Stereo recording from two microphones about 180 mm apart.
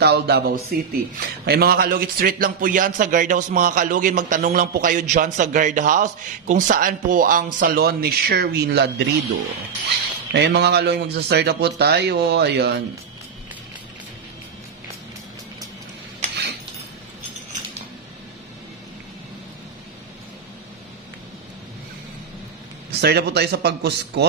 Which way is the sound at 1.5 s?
60° right (ahead or behind).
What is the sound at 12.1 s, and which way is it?
Music, 65° right (ahead or behind).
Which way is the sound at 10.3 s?
70° right (ahead or behind).